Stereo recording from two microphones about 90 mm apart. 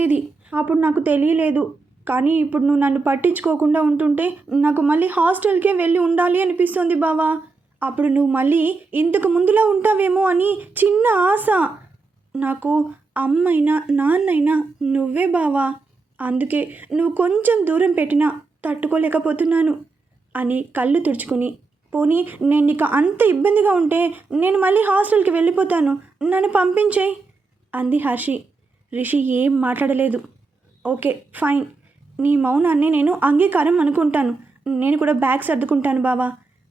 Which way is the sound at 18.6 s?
20° right (ahead or behind).